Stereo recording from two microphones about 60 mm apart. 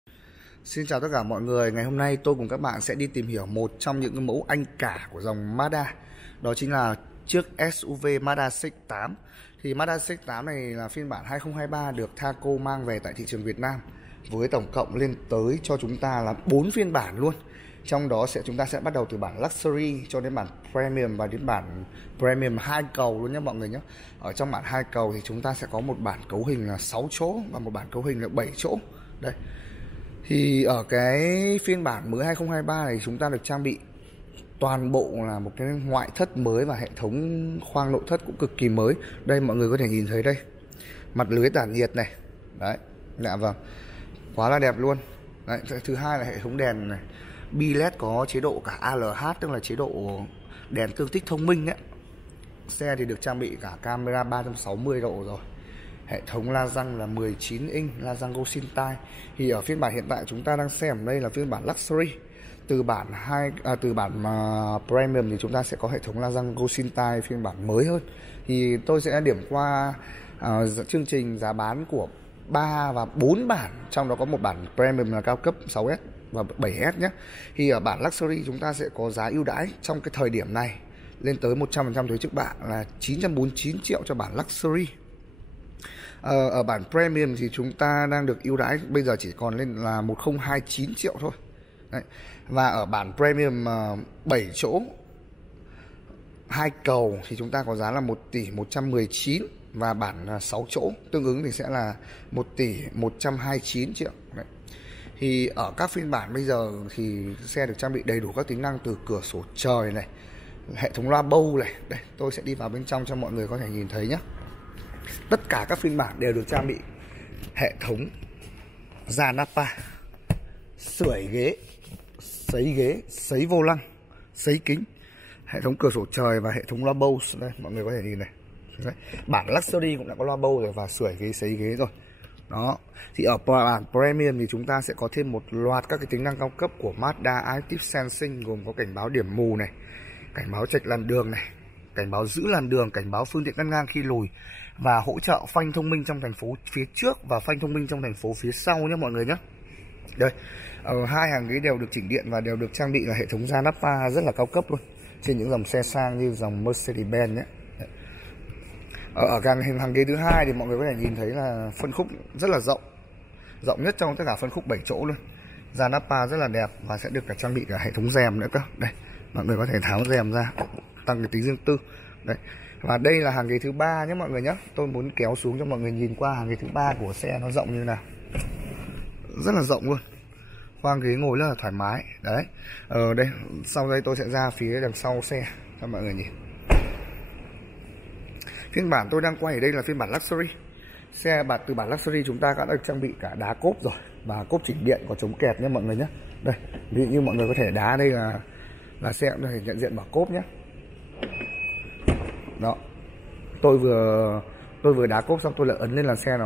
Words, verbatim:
Xin chào tất cả mọi người, ngày hôm nay tôi cùng các bạn sẽ đi tìm hiểu một trong những cái mẫu anh cả của dòng Mazda. Đó chính là chiếc ét u vê Mazda xê ích tám. Thì Mazda xê ích tám này là phiên bản hai không hai ba được Thaco mang về tại thị trường Việt Nam, với tổng cộng lên tới cho chúng ta là bốn phiên bản luôn. Trong đó sẽ chúng ta sẽ bắt đầu từ bản Luxury cho đến bản Premium và đến bản Premium hai cầu luôn nhé mọi người nhé. Ở trong bản hai cầu thì chúng ta sẽ có một bản cấu hình là sáu chỗ và một bản cấu hình là bảy chỗ. Đây. Thì ở cái phiên bản mới hai không hai ba này chúng ta được trang bị toàn bộ là một cái ngoại thất mới và hệ thống khoang nội thất cũng cực kỳ mới. Đây mọi người có thể nhìn thấy đây, mặt lưới tản nhiệt này, đấy, dạ vâng, quá là đẹp luôn. Đấy, thứ hai là hệ thống đèn này, bi led có chế độ cả a lờ hát, tức là chế độ đèn tương tích thông minh đấy. Xe thì được trang bị cả camera ba trăm sáu mươi độ rồi. Hệ thống la răng là mười chín inch, la răng Gosintai. Thì ở phiên bản hiện tại chúng ta đang xem đây là phiên bản Luxury. Từ bản hai à, từ bản uh, Premium thì chúng ta sẽ có hệ thống la răng Gosintai phiên bản mới hơn. Thì tôi sẽ điểm qua uh, chương trình giá bán của ba và bốn bản, trong đó có một bản Premium là cao cấp sáu S và bảy S nhé. Thì ở bản Luxury chúng ta sẽ có giá ưu đãi trong cái thời điểm này lên tới một trăm phần trăm thuế trước bạ là chín trăm bốn mươi chín triệu cho bản Luxury. Ờ, ở bản Premium thì chúng ta đang được ưu đãi bây giờ chỉ còn lên là một nghìn hai mươi chín triệu thôi. Đấy. Và ở bản Premium uh, bảy chỗ hai cầu thì chúng ta có giá là một tỷ một trăm mười chín, và bản uh, sáu chỗ tương ứng thì sẽ là một tỷ một trăm hai mươi chín triệu. Đấy. Thì ở các phiên bản bây giờ thì xe được trang bị đầy đủ các tính năng từ cửa sổ trời này, hệ thống loa bâu này. Đây, tôi sẽ đi vào bên trong cho mọi người có thể nhìn thấy nhé. Tất cả các phiên bản đều được trang bị hệ thống da Nappa, sưởi ghế, sấy ghế, sấy vô lăng, sấy kính, hệ thống cửa sổ trời và hệ thống loa bâu. Đây mọi người có thể nhìn này. Đấy. Bản Luxury cũng đã có loa bâu rồi và sưởi ghế, sấy ghế rồi. Đó. Thì ở bản Premium thì chúng ta sẽ có thêm một loạt các cái tính năng cao cấp của Mazda Active Sensing, gồm có cảnh báo điểm mù này, cảnh báo chệch làn đường này, cảnh báo giữ làn đường, cảnh báo phương tiện cắt ngang khi lùi, và hỗ trợ phanh thông minh trong thành phố phía trước và phanh thông minh trong thành phố phía sau nhé mọi người nhé. Đây, ở hai hàng ghế đều được chỉnh điện và đều được trang bị là hệ thống da Nappa rất là cao cấp luôn, trên những dòng xe sang như dòng Mercedes-Benz nhé. Ở, ở hàng, hàng ghế thứ hai thì mọi người có thể nhìn thấy là phân khúc rất là rộng, rộng nhất trong tất cả phân khúc bảy chỗ luôn. Da Nappa rất là đẹp và sẽ được cả trang bị cả hệ thống rèm nữa cơ. Đây, mọi người có thể tháo rèm ra, tăng cái tính riêng tư. Đây. Và đây là hàng ghế thứ ba nhé mọi người nhé. Tôi muốn kéo xuống cho mọi người nhìn qua hàng ghế thứ ba của xe nó rộng như nào. Rất là rộng luôn. Khoang ghế ngồi rất là thoải mái. Đấy. Ở đây, sau đây tôi sẽ ra phía đằng sau xe cho mọi người nhìn. Phiên bản tôi đang quay ở đây là phiên bản Luxury. Xe bạt từ bản Luxury chúng ta đã được trang bị cả đá cốp rồi, và cốp chỉnh điện có chống kẹt nhé mọi người nhé. Đây, ví dụ như mọi người có thể đá đây là là xe cũng có thể nhận diện bảo cốp nhé. Đó, tôi vừa tôi vừa đá cốp xong tôi lại ấn lên là xe nó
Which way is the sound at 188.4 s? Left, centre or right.
Left.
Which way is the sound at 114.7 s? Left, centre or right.
Centre.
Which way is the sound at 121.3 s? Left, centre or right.
Left.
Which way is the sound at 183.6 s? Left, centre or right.
Left.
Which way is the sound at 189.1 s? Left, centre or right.
Left.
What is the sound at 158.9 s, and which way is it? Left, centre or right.
A man's voice, left.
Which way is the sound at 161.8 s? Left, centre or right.
Left.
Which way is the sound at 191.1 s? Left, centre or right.
Left.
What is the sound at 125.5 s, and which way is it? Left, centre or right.
A man's voice, left.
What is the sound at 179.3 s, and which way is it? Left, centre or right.
A man's voice, left.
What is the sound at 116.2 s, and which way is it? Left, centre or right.
Speech, left.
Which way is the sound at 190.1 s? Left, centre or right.
Left.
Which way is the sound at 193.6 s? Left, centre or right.
Left.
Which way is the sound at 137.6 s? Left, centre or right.
Left.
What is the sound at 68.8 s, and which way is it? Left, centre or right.
A man's voice, left.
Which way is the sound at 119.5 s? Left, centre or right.
Left.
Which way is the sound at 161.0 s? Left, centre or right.
Left.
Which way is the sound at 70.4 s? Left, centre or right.
Left.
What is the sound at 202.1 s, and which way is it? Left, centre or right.
Door, centre.